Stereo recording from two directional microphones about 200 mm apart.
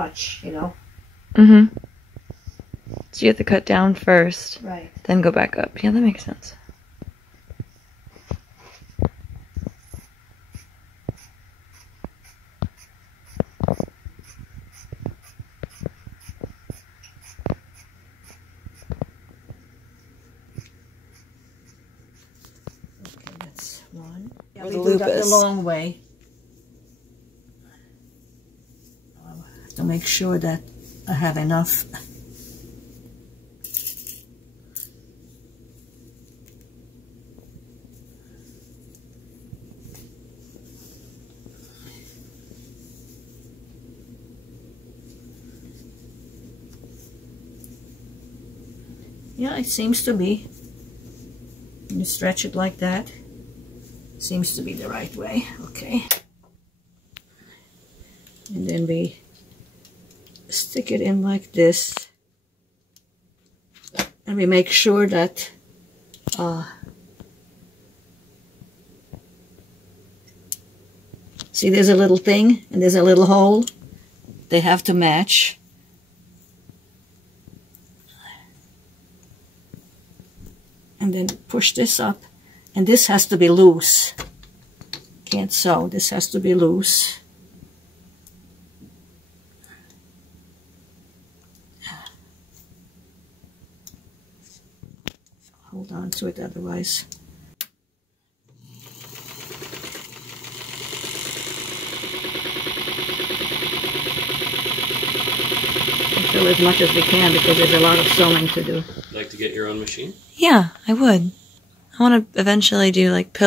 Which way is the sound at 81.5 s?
25° right (ahead or behind).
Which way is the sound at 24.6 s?
10° left (ahead or behind).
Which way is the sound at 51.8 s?
15° left (ahead or behind).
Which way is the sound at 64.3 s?
10° right (ahead or behind).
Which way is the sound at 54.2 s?
10° left (ahead or behind).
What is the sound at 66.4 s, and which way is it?
Speech, 5° left (ahead or behind).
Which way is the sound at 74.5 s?
35° right (ahead or behind).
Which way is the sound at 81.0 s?
25° right (ahead or behind).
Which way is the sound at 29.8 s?
20° left (ahead or behind).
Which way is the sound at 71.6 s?
5° right (ahead or behind).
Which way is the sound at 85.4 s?
20° right (ahead or behind).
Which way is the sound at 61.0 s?
15° right (ahead or behind).